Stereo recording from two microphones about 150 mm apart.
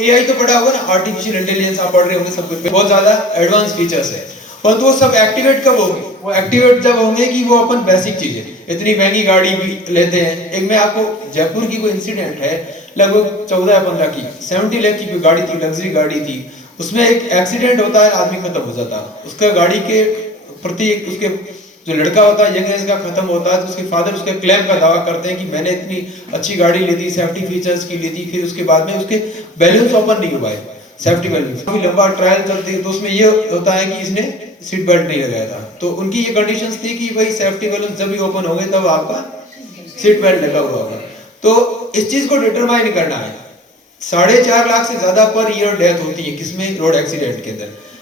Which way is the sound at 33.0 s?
55° left (ahead or behind).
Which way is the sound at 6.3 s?
60° left (ahead or behind).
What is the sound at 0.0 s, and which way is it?
A man's voice, 55° left (ahead or behind).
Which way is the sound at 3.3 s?
55° left (ahead or behind).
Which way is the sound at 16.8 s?
55° left (ahead or behind).